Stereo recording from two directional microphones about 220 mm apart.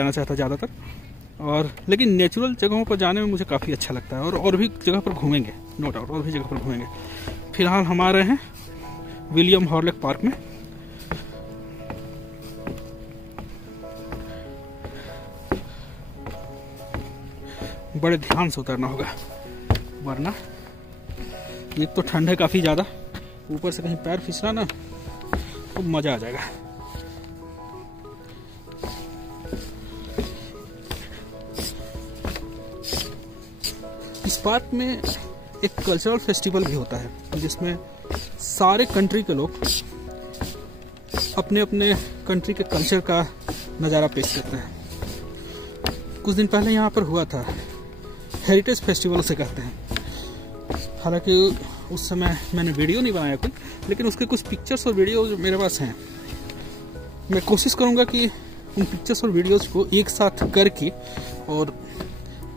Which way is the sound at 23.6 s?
10° right (ahead or behind).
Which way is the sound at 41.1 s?
15° right (ahead or behind).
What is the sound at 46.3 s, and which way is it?
Speech, 20° right (ahead or behind).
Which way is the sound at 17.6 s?
10° left (ahead or behind).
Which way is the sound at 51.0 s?
20° right (ahead or behind).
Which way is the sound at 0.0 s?
10° left (ahead or behind).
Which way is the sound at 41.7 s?
15° right (ahead or behind).